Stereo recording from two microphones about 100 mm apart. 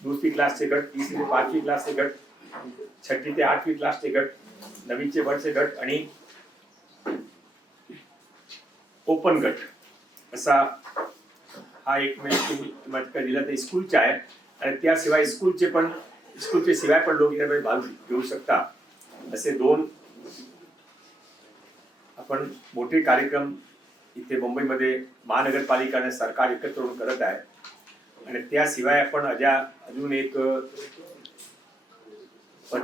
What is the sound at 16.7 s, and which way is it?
A man's voice, 5° right (ahead or behind).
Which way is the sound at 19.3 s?
Centre (ahead or behind).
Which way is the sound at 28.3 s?
5° right (ahead or behind).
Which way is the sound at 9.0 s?
5° right (ahead or behind).